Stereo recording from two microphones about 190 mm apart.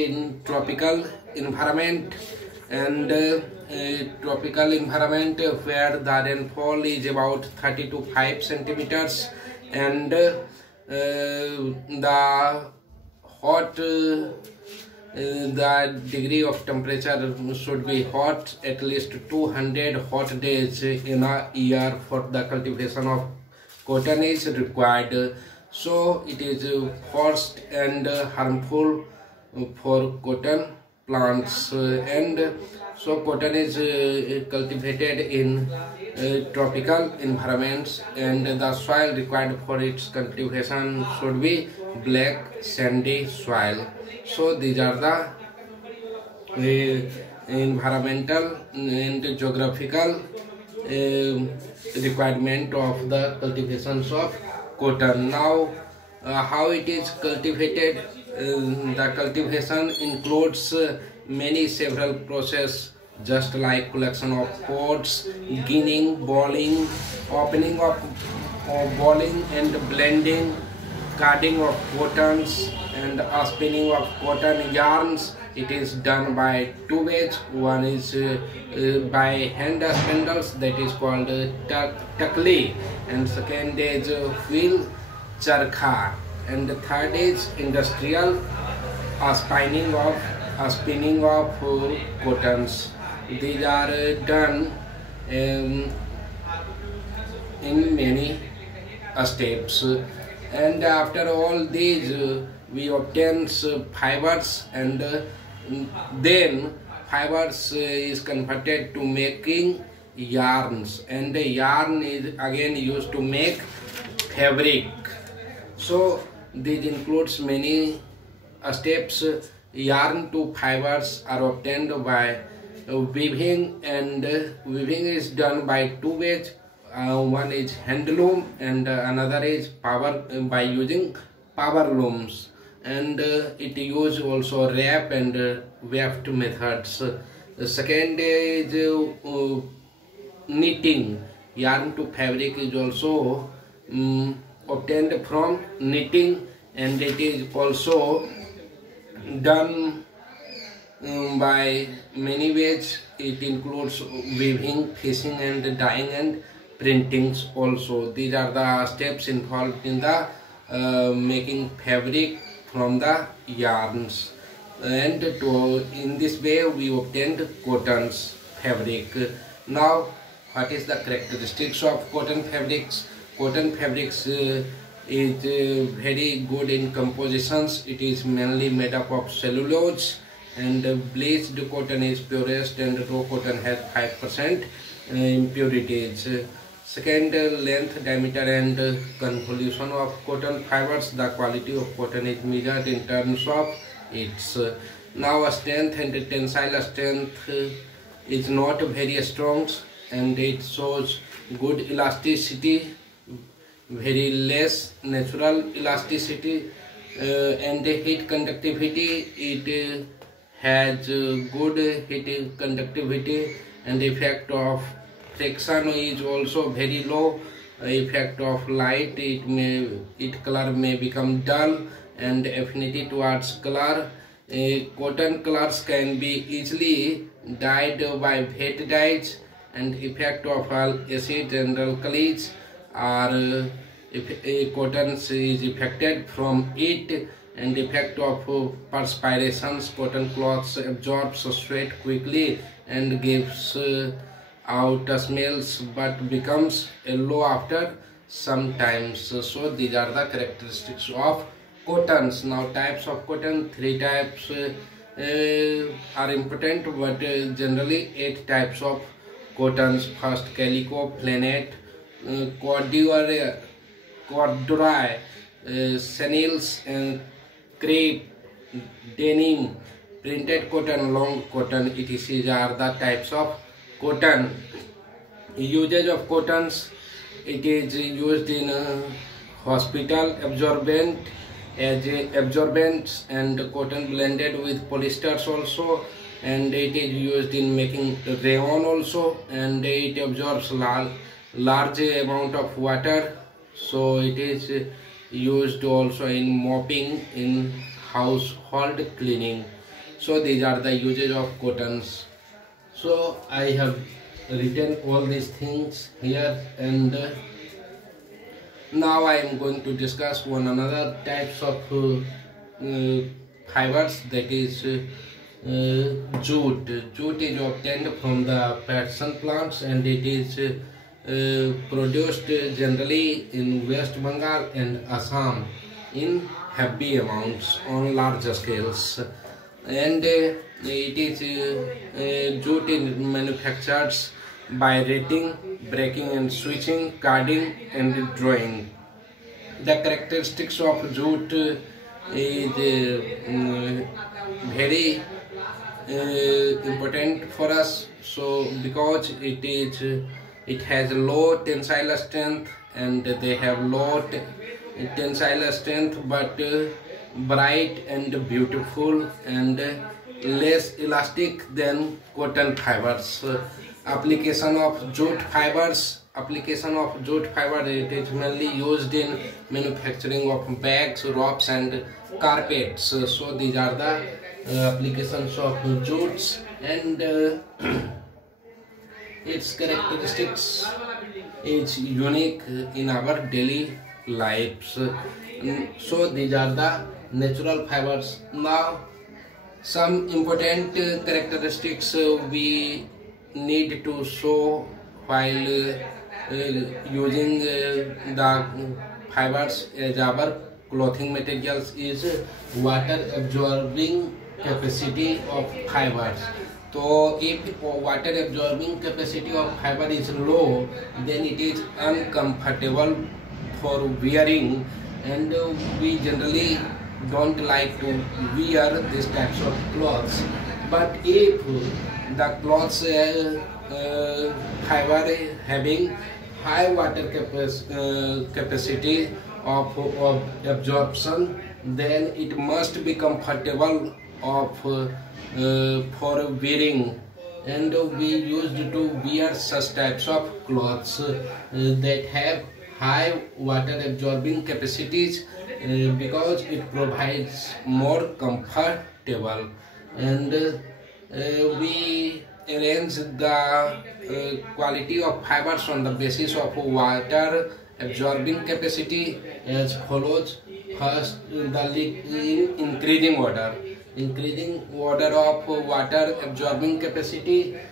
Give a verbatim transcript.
in tropical environment, and uh, a tropical environment where the rainfall is about thirty to five centimeters, and uh, the hot uh, the degree of temperature should be hot, at least two hundred hot days in a year for the cultivation of cotton is required. So it is forced and harmful for cotton plants, and so cotton is cultivated in tropical environments, and the soil required for its cultivation should be black sandy soil. So these are the environmental and geographical requirement of the cultivations of cotton. Now uh, how it is cultivated, uh, the cultivation includes uh, many several processes, just like collection of pods, ginning, balling, opening of uh, balling and blending, carding of cottons, and uh, spinning of cotton yarns. It is done by two ways. One is uh, uh, by hand spindles, that is called uh, takli, and second is uh, wheel charkha, and the third is industrial uh, spinning of uh, spinning of uh, cottons. These are uh, done um, in many uh, steps, and after all these uh, we obtain uh, fibers, and uh, then fibers uh, is converted to making yarns, and the yarn is again used to make fabric. So this includes many uh, steps. Yarn to fibers are obtained by uh, weaving, and uh, weaving is done by two ways. Uh, one is hand loom, and uh, another is power uh, by using power looms, and uh, it use also wrap and uh, weft methods. Uh, the second is uh, uh, knitting. Yarn to fabric is also um, obtained from knitting, and it is also done um, by many ways. It includes weaving, fishing, and dyeing and printings also. These are the steps involved in the uh, making fabric from the yarns, and to, in this way we obtained cotton's fabric. Now, what is the characteristics of cotton fabrics? Cotton fabrics uh, is uh, very good in compositions. It is mainly made up of cellulose, and uh, bleached cotton is purest, and raw cotton has five percent uh, impurities. Uh, Second, uh, length, diameter, and uh, convolution of cotton fibers. The quality of cotton is measured in terms of its. Uh, now, strength and tensile strength uh, is not very strong, and it shows good elasticity, very less natural elasticity, uh, and the heat conductivity. It uh, has uh, good heat conductivity, and the effect of friction is also very low. Effect of light, it may it color may become dull, and affinity towards color. Uh, cotton colors can be easily dyed by wet dyes, and effect of all acid and alkalis are uh, if, uh, cotton is affected from it, and effect of uh, perspirations. Cotton cloths absorbs sweat quickly and gives uh, out smells, but becomes yellow after sometimes. So these are the characteristics of cottons. Now types of cotton, three types uh, uh, are important, but uh, generally eight types of cottons. First, calico, flannel, uh, corduroy, corduroy, uh, chenille, and crepe, denim, printed cotton, long cotton, et cetera are the types of cotton. Usage of cottons: it is used in uh, hospital, absorbent, as absorbents, and cotton blended with polyesters also, and it is used in making rayon also, and it absorbs large large amount of water, so it is used also in mopping, in household cleaning. So these are the usage of cottons. So I have written all these things here, and uh, now I am going to discuss one another types of uh, uh, fibers, that is uh, uh, jute. Jute is obtained from the passion plants, and it is uh, uh, produced generally in West Bengal and Assam in heavy amounts on large scales, and uh, it is uh, uh, jute is manufactured by rating, breaking and switching, carding and drawing. The characteristics of jute uh, is uh, very uh, important for us, so because it is uh, it has low tensile strength, and they have low tensile strength, but uh, bright and beautiful, and uh, less elastic than cotton fibers. Uh, application of jute fibers. Application of jute fiber, it is mainly used in manufacturing of bags, ropes and carpets. So these are the uh, applications of jutes, and uh, its characteristics is unique in our daily lives. So these are the natural fibers. Now some important uh, characteristics uh, we need to show while uh, uh, using uh, the fibers as our clothing materials is uh, water absorbing capacity of fibers. So if water absorbing capacity of fiber is low, then it is uncomfortable for wearing, and uh, we generally don't like to wear these types of clothes. But if the clothes uh, uh, fiber having high water capac uh, capacity of, of absorption, then it must be comfortable of uh, uh, for wearing, and uh, we used to wear such types of clothes uh, that have high water absorbing capacities, uh, because it provides more comfortable, and uh, uh, we arrange the uh, quality of fibers on the basis of water absorbing capacity as follows. First, the in increasing order increasing order of water absorbing capacity,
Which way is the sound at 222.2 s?
10° right (ahead or behind).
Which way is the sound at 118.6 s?
10° right (ahead or behind).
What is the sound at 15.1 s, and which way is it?
Speech, 10° right (ahead or behind).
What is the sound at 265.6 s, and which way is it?
A man's voice, 15° right (ahead or behind).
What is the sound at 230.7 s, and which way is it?
Speech, 10° right (ahead or behind).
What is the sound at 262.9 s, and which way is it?
Speech, 15° right (ahead or behind).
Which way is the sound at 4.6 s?
20° right (ahead or behind).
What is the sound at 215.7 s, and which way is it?
Speech, 5° right (ahead or behind).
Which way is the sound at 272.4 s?
10° right (ahead or behind).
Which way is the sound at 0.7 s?
15° right (ahead or behind).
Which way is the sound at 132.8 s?
10° right (ahead or behind).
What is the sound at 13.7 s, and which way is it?
Speech, 15° right (ahead or behind).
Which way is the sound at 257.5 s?
15° right (ahead or behind).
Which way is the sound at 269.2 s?
10° right (ahead or behind).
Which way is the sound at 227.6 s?
15° right (ahead or behind).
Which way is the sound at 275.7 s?
10° right (ahead or behind).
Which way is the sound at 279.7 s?
10° right (ahead or behind).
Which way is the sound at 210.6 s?
5° right (ahead or behind).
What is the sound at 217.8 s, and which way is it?
Speech, 10° right (ahead or behind).